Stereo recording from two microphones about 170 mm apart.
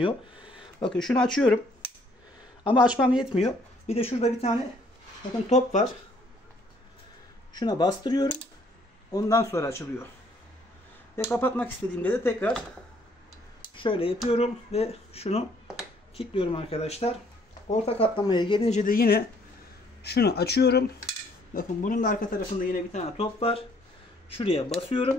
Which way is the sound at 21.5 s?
50° left (ahead or behind).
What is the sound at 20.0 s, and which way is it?
Speech, 70° left (ahead or behind).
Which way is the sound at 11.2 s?
10° left (ahead or behind).